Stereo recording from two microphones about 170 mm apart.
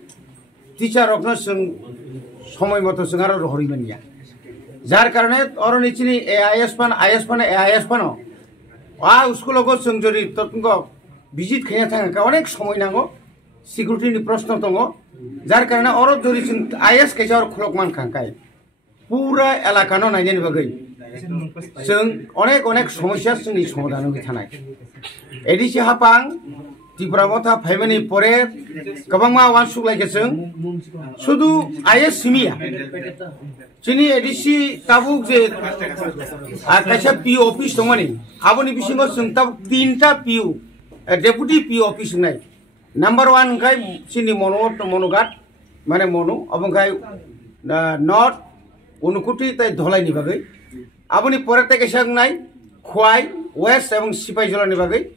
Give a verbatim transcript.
teacher রকম সময় মতো जों आरो हरिमानिया जार कारणे अरनिचिनि एआईएस पान आईएस पान एआईएस पानो आ स्कुलाव जों जदि ततंग विजिट खाया थाङा अनेक समय नांगौ सिकिउरिटिनि प्रश्न दङ जार कारणे अर जदि जों आईएस कैसा और खुलक मान खांकाय पूरा एलाकानो नायनायनि बागै जों अनेक अनेक समस्या जोंनि समाधान होबाय थानाय एडिसि हापां त्रिपुरामथा फाइमानि परे गोबांमा वान सुग्लायके जों शुधु आईएस सिमिया जोंनि एडिसि ताबुक जे कैसा पि अफिस दङनि आबोनि बिसिङाव जों ताबुक तीनटा पिउ डेपुटी पि अफिस नाय नम्बर वन ओंखाय जोंनि मनोट मनोगाट माने मनु ओमफ्राय नर्थ उनुकुटी ताय धलायनि बागै आबोनि परे ताय कैसा नाय खवाय वेस्ट एवं सिपाहीजलानि बागै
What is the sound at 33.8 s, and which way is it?
Speech, 30° left (ahead or behind).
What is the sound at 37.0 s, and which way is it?
Speech, 25° left (ahead or behind).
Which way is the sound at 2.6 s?
25° left (ahead or behind).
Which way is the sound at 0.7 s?
25° left (ahead or behind).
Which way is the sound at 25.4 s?
25° left (ahead or behind).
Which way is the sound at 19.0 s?
20° left (ahead or behind).